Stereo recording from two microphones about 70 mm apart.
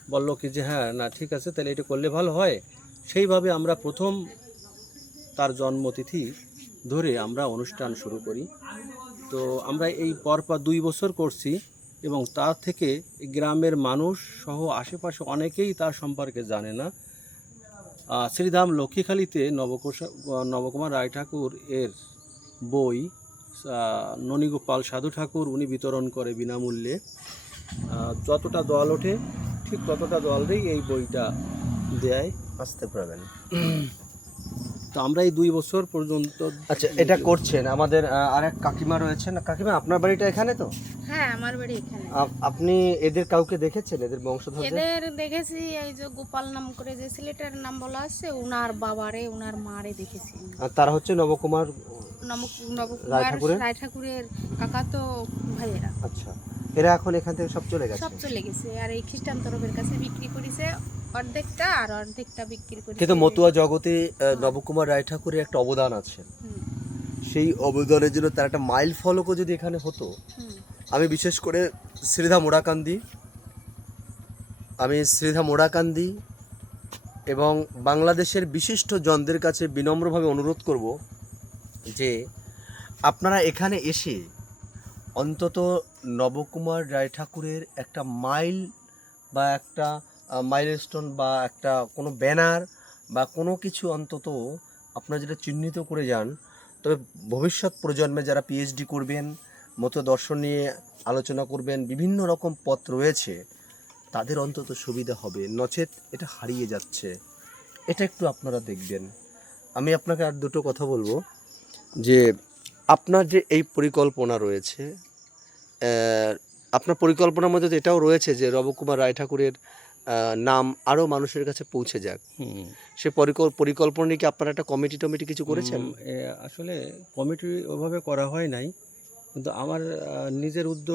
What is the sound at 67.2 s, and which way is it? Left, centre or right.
Speech, left.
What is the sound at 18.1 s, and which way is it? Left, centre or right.
Speech, left.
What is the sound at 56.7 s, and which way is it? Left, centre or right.
A woman's voice, left.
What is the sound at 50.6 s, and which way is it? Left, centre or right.
A woman's voice, left.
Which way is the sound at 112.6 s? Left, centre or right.
Centre.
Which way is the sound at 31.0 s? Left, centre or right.
Left.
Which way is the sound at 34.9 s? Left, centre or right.
Left.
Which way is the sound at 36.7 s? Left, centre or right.
Centre.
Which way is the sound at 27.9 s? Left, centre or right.
Left.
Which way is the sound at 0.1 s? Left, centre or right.
Left.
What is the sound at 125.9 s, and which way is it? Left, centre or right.
Speech, left.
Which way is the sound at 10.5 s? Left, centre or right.
Left.